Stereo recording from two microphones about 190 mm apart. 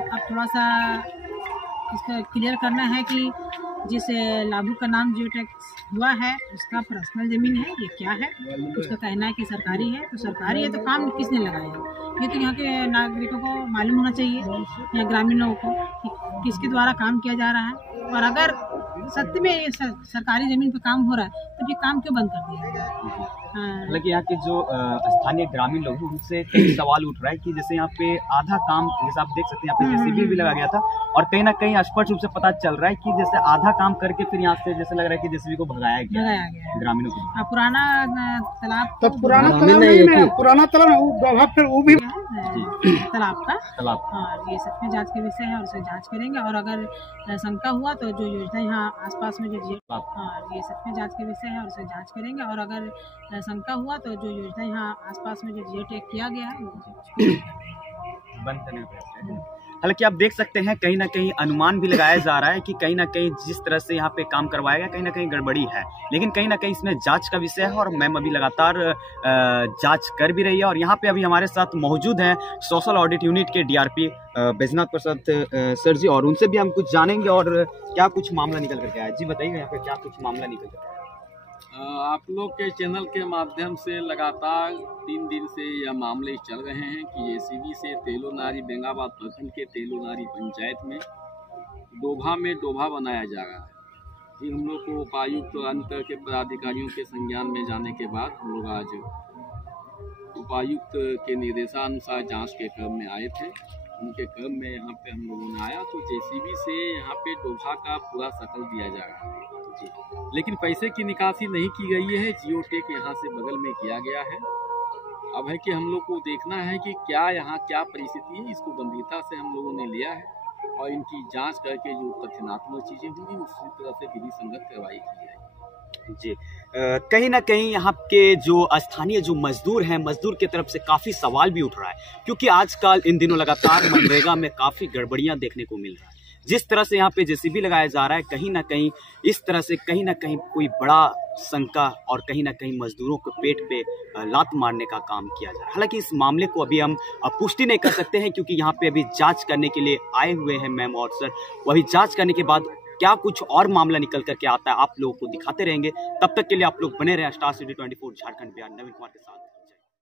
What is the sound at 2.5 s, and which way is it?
Speech, 10° right (ahead or behind).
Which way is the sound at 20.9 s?
5° right (ahead or behind).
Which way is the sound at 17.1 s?
15° left (ahead or behind).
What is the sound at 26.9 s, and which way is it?
Speech, 15° right (ahead or behind).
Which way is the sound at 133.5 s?
25° left (ahead or behind).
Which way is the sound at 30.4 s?
15° right (ahead or behind).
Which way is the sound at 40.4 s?
55° left (ahead or behind).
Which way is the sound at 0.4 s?
10° right (ahead or behind).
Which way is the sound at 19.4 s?
25° left (ahead or behind).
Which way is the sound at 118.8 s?
5° left (ahead or behind).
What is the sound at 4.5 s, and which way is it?
Speech, 5° right (ahead or behind).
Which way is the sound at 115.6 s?
5° left (ahead or behind).